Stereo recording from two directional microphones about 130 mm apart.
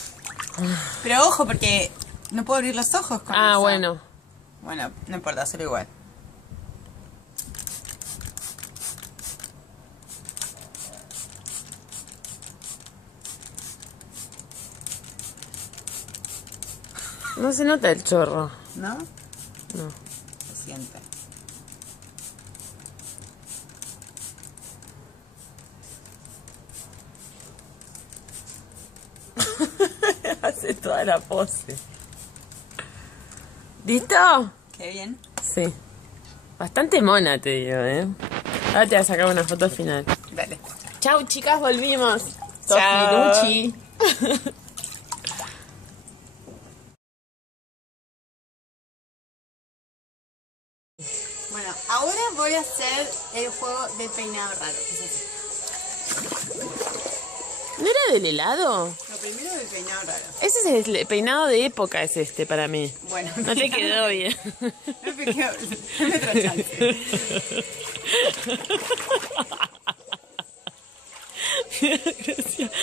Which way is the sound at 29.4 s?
20° left (ahead or behind).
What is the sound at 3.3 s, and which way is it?
Speech, 40° left (ahead or behind).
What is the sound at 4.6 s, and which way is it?
Speech, 15° left (ahead or behind).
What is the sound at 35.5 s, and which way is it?
A woman's voice, 25° left (ahead or behind).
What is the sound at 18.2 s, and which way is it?
A woman's voice, 30° left (ahead or behind).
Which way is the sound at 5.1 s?
Centre (ahead or behind).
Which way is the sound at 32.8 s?
10° left (ahead or behind).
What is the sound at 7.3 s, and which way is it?
Mechanisms, 35° left (ahead or behind).